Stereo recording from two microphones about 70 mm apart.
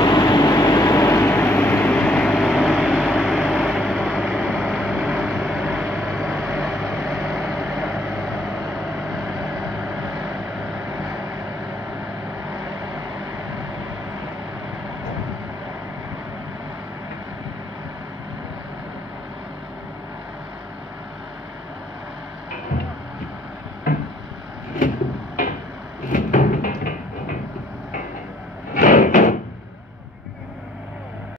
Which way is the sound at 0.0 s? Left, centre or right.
Left.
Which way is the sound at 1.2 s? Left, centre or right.
Left.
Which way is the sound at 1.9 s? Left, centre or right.
Centre.